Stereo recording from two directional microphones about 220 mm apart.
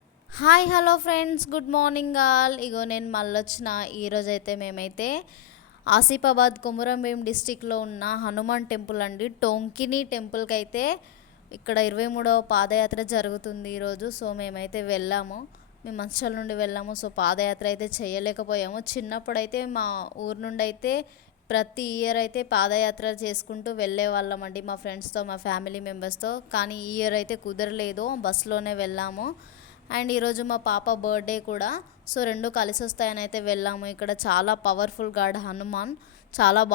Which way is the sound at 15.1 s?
40° left (ahead or behind).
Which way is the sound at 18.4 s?
40° left (ahead or behind).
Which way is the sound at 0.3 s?
40° left (ahead or behind).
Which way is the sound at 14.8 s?
60° left (ahead or behind).